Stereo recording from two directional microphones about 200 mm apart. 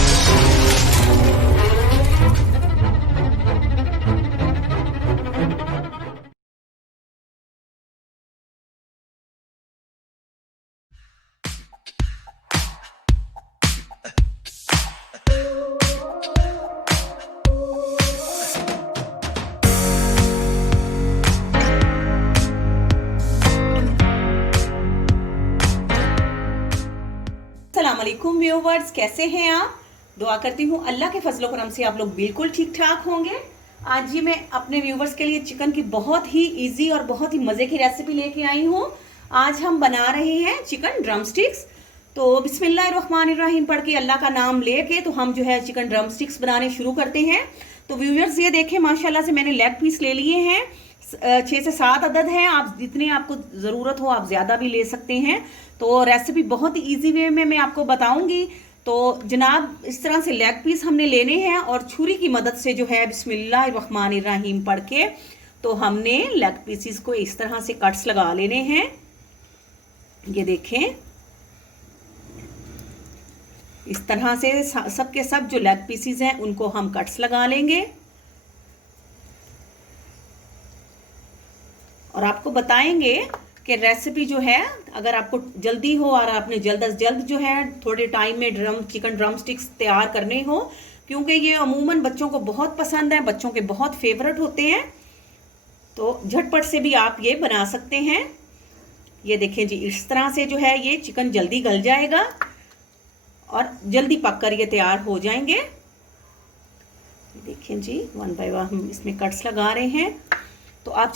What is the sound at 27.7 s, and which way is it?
A woman's voice, 30° left (ahead or behind).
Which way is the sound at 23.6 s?
15° right (ahead or behind).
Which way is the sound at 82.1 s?
35° left (ahead or behind).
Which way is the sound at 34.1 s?
25° left (ahead or behind).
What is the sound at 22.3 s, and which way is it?
Music, centre (ahead or behind).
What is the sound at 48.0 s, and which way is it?
A woman's voice, 35° left (ahead or behind).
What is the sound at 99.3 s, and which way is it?
Speech, 35° left (ahead or behind).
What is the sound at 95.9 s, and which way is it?
Speech, 35° left (ahead or behind).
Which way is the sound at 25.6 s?
Centre (ahead or behind).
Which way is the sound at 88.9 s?
30° left (ahead or behind).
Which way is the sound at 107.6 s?
35° left (ahead or behind).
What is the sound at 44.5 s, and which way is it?
A woman's voice, 40° left (ahead or behind).